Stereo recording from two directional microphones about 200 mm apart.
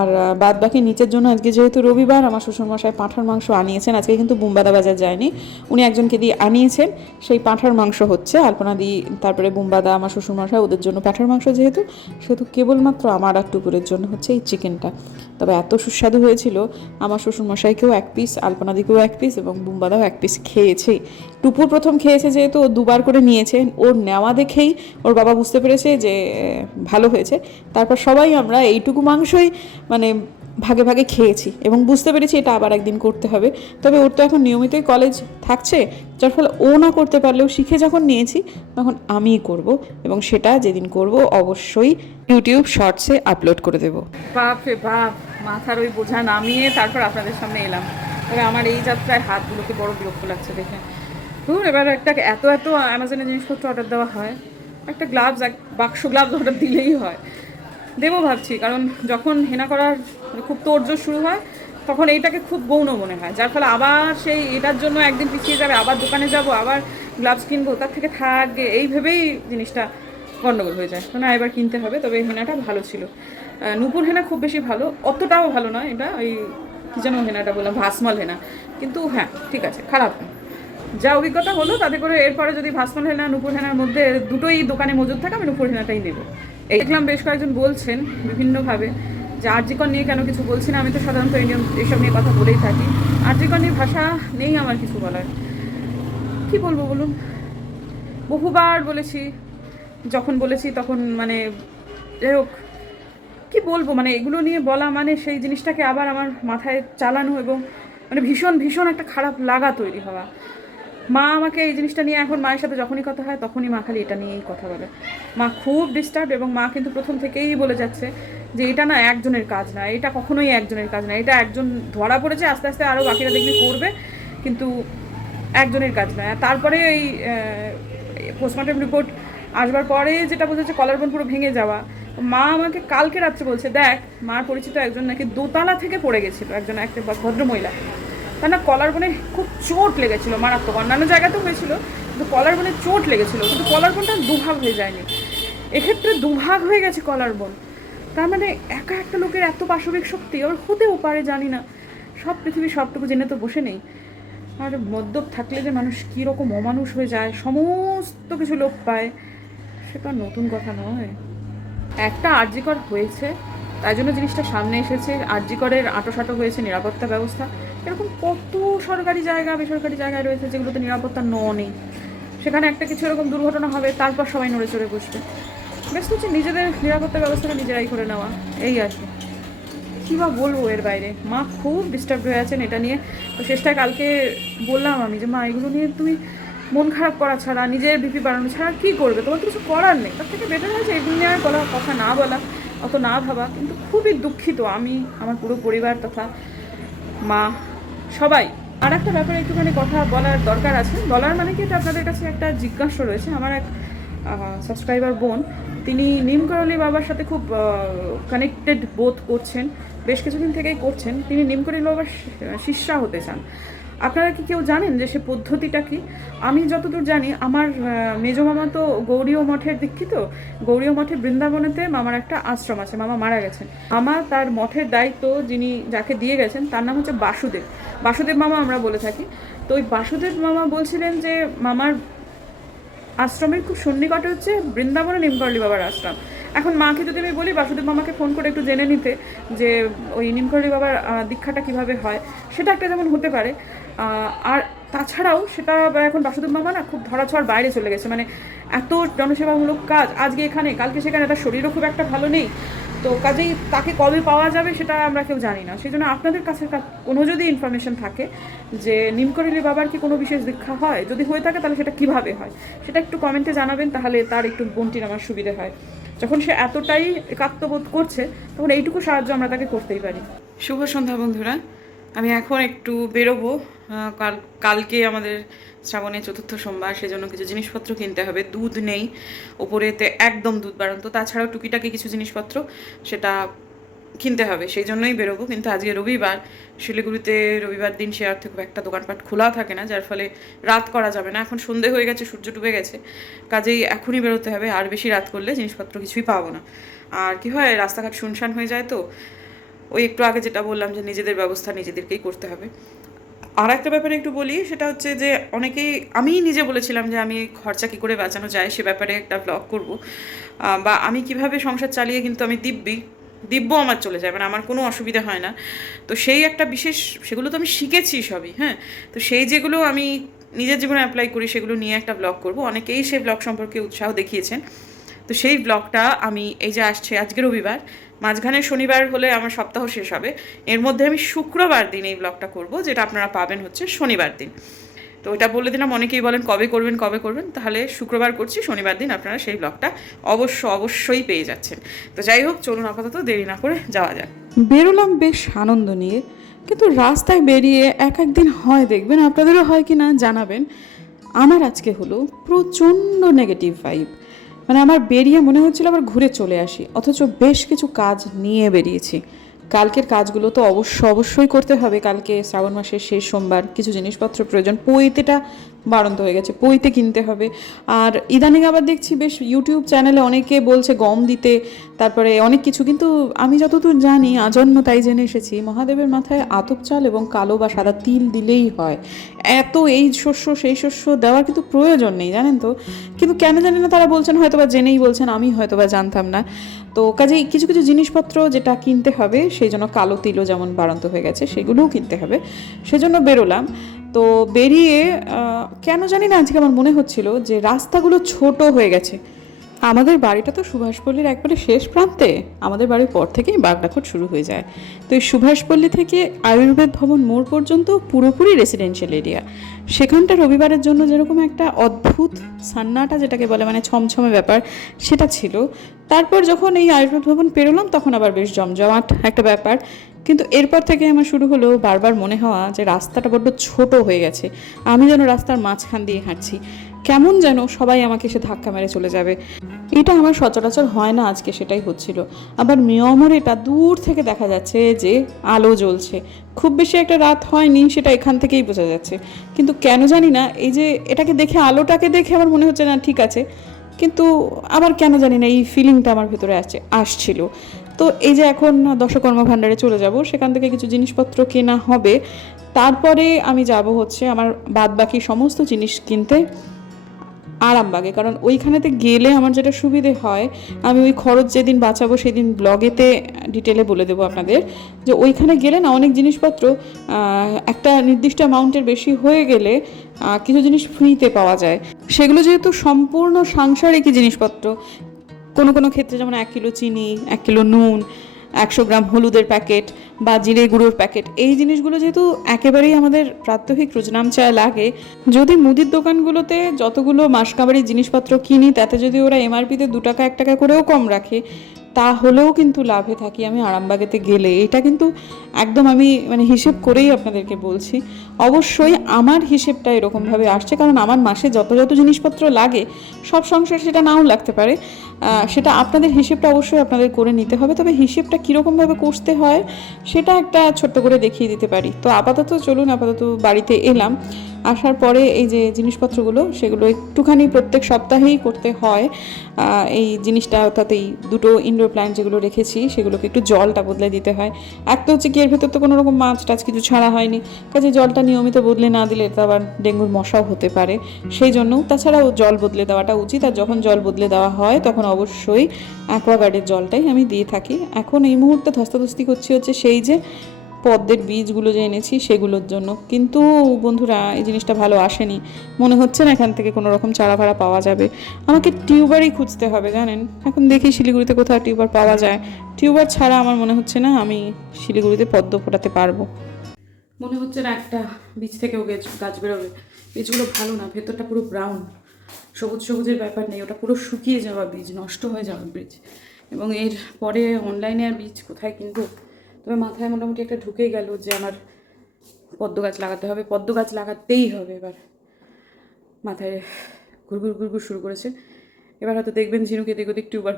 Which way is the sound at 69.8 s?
15° right (ahead or behind).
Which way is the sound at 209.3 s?
10° right (ahead or behind).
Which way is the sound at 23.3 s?
40° left (ahead or behind).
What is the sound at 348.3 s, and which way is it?
A woman's voice, 35° left (ahead or behind).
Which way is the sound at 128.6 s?
10° right (ahead or behind).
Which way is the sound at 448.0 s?
30° left (ahead or behind).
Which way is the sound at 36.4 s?
25° left (ahead or behind).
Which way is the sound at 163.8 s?
10° right (ahead or behind).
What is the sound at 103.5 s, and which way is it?
A woman's voice, 10° right (ahead or behind).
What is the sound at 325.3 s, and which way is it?
Speech, 10° right (ahead or behind).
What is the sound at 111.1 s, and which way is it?
A woman's voice, 15° right (ahead or behind).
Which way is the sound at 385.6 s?
40° left (ahead or behind).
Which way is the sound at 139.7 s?
10° right (ahead or behind).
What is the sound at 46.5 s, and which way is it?
Speech, 10° right (ahead or behind).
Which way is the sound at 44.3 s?
10° right (ahead or behind).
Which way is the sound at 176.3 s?
10° right (ahead or behind).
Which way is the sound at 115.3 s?
15° right (ahead or behind).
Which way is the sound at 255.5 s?
15° right (ahead or behind).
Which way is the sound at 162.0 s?
10° right (ahead or behind).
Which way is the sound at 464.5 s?
30° left (ahead or behind).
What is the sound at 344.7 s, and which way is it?
A woman's voice, 30° left (ahead or behind).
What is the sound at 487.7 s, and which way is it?
A woman's voice, 30° left (ahead or behind).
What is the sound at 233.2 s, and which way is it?
A woman's voice, 15° right (ahead or behind).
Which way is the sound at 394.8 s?
35° left (ahead or behind).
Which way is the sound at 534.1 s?
30° left (ahead or behind).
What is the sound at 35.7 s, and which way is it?
Speech, 40° left (ahead or behind).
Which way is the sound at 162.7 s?
10° right (ahead or behind).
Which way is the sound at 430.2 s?
25° left (ahead or behind).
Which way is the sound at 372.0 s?
30° left (ahead or behind).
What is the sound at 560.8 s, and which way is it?
Speech, 10° right (ahead or behind).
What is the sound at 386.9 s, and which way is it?
A woman's voice, 25° left (ahead or behind).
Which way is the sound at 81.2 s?
Centre (ahead or behind).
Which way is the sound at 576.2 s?
10° right (ahead or behind).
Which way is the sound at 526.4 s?
40° left (ahead or behind).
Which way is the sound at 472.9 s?
20° left (ahead or behind).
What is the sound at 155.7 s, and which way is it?
A woman's voice, 15° right (ahead or behind).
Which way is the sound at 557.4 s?
5° right (ahead or behind).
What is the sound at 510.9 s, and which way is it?
A woman's voice, 30° left (ahead or behind).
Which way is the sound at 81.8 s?
15° right (ahead or behind).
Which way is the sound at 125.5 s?
10° right (ahead or behind).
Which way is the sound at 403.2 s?
35° left (ahead or behind).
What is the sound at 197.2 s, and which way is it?
A woman's voice, 15° right (ahead or behind).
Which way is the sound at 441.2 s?
35° left (ahead or behind).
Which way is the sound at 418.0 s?
30° left (ahead or behind).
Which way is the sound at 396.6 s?
25° left (ahead or behind).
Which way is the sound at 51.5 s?
15° right (ahead or behind).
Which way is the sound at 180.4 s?
15° right (ahead or behind).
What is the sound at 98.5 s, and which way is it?
A woman's voice, 15° right (ahead or behind).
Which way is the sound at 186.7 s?
15° right (ahead or behind).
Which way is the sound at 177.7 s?
10° right (ahead or behind).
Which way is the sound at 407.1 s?
30° left (ahead or behind).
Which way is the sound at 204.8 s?
10° right (ahead or behind).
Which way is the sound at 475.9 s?
40° left (ahead or behind).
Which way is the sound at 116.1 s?
15° right (ahead or behind).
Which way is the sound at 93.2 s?
10° right (ahead or behind).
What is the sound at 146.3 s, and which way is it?
A woman's voice, 15° right (ahead or behind).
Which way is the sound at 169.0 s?
10° right (ahead or behind).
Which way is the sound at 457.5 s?
35° left (ahead or behind).